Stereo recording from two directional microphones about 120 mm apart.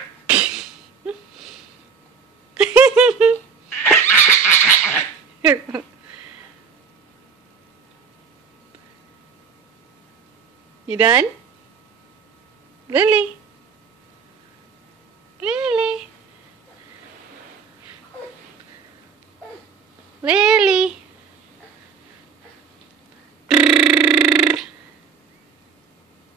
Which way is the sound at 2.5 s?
10° right (ahead or behind).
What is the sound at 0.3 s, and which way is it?
Cough, 10° right (ahead or behind).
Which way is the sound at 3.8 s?
20° left (ahead or behind).